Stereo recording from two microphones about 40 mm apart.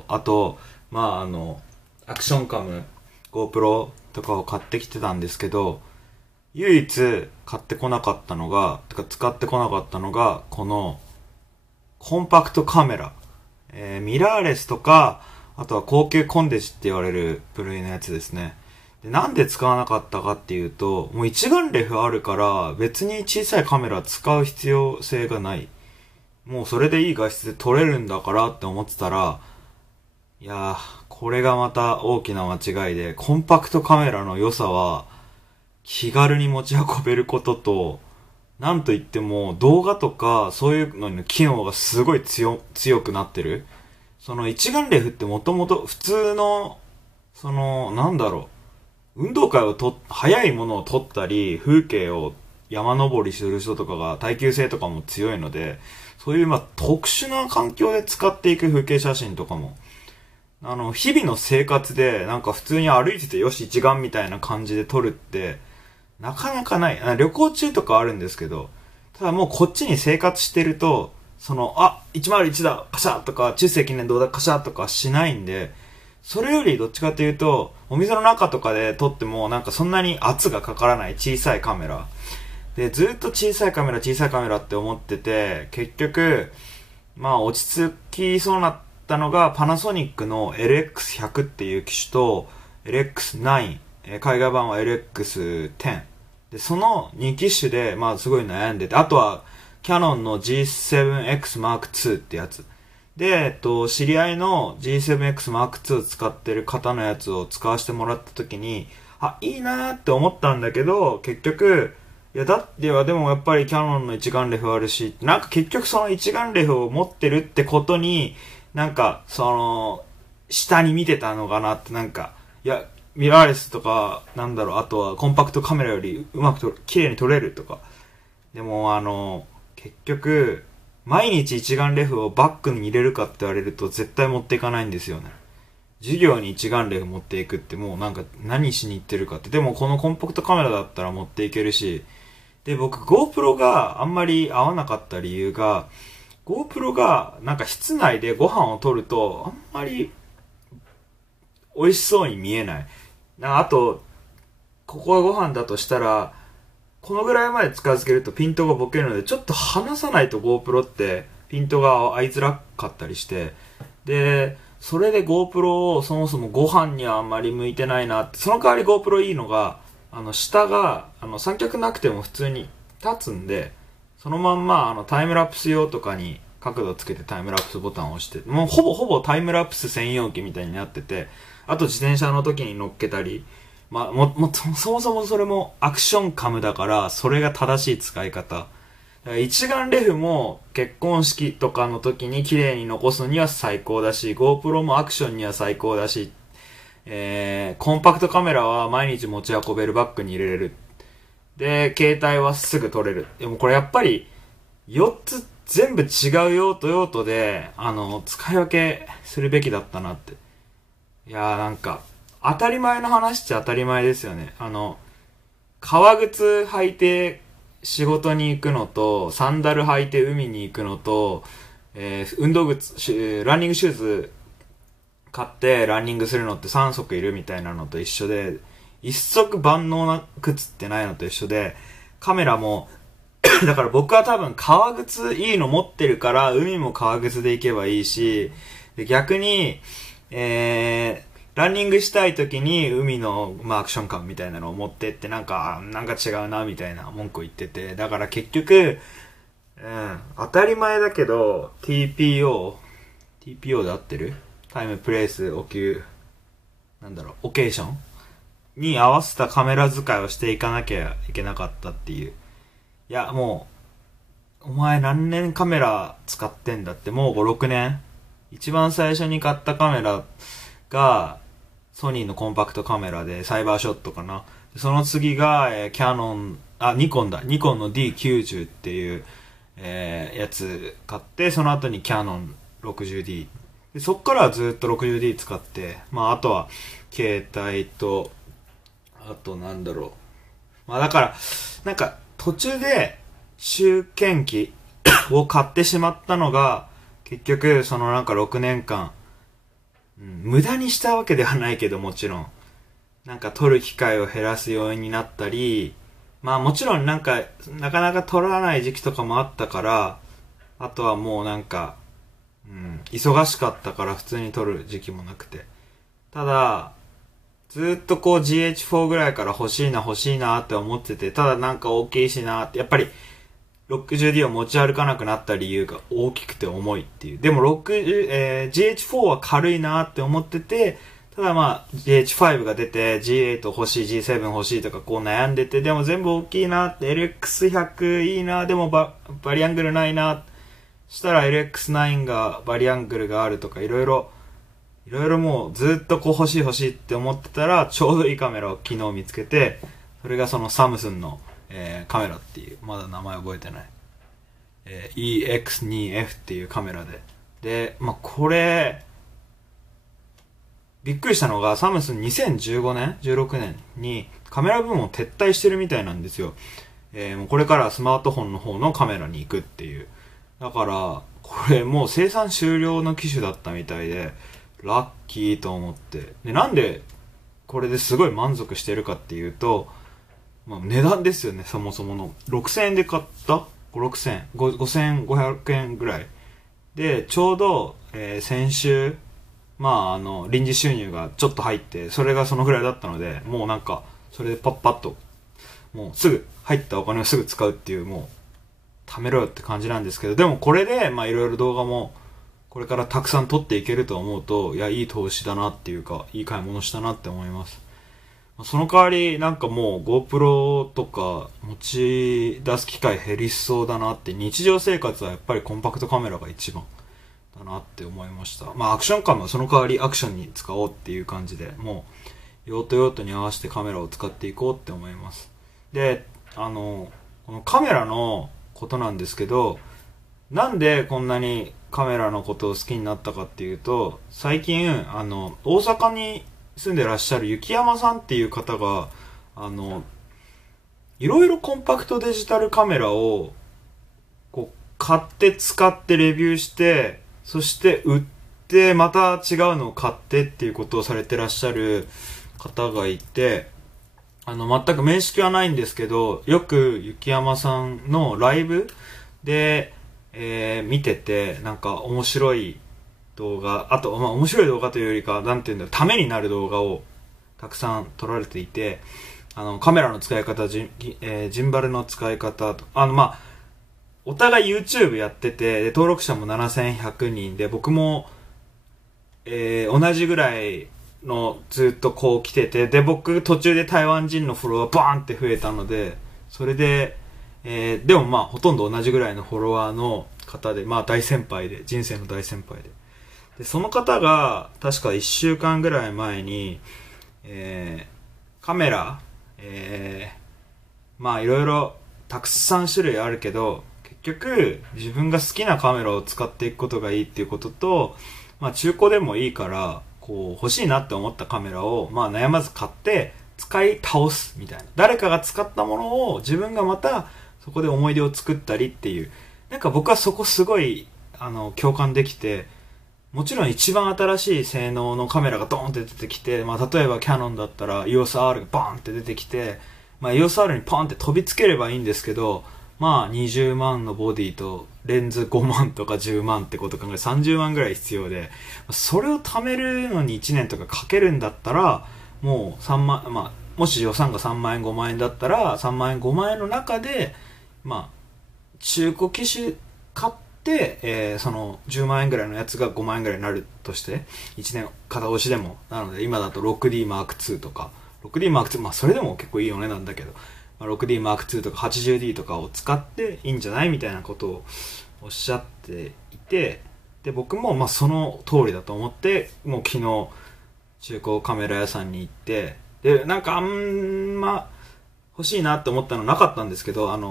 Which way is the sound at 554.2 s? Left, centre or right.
Centre.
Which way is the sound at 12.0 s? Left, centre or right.
Centre.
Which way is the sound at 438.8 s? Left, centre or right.
Centre.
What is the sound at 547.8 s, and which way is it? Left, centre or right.
Speech, left.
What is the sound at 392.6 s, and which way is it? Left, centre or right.
Speech, centre.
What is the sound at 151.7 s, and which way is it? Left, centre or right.
A man's voice, centre.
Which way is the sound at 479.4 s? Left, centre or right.
Centre.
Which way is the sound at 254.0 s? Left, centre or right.
Centre.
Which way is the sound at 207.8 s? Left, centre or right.
Centre.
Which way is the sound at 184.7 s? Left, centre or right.
Centre.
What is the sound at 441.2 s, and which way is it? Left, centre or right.
Speech, centre.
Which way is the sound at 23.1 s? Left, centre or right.
Centre.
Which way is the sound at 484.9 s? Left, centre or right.
Centre.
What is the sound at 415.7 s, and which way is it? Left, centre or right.
Speech, centre.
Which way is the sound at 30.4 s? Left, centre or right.
Centre.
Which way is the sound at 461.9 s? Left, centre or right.
Centre.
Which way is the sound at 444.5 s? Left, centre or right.
Centre.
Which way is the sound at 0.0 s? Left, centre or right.
Centre.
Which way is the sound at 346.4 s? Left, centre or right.
Centre.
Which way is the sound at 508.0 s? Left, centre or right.
Centre.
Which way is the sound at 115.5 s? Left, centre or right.
Centre.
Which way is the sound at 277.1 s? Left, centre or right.
Centre.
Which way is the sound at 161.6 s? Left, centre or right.
Centre.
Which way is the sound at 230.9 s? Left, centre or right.
Centre.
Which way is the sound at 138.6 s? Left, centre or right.
Centre.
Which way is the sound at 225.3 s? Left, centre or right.
Centre.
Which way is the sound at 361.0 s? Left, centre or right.
Centre.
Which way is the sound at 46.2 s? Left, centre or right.
Centre.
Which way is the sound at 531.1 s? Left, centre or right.
Centre.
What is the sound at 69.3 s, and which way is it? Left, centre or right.
Speech, centre.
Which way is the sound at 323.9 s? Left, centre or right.
Centre.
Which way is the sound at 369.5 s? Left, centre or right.
Centre.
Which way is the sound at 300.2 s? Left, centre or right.
Centre.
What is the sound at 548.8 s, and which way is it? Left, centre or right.
Speech, centre.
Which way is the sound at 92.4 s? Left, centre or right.
Centre.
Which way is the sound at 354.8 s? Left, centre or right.
Centre.